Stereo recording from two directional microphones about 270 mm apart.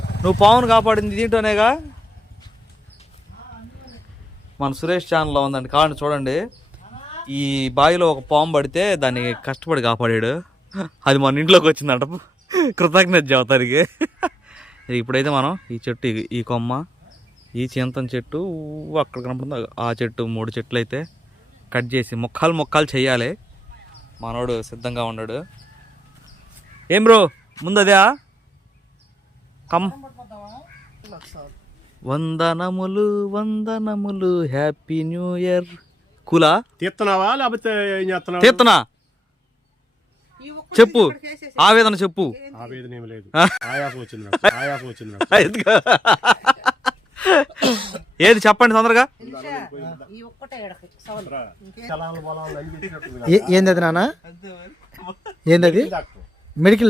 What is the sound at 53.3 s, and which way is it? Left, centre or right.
Speech, centre.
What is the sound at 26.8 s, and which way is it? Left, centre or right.
Speech, centre.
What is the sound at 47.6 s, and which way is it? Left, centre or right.
Throat clearing, centre.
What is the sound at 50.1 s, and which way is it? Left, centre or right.
Speech, centre.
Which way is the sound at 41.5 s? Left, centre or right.
Centre.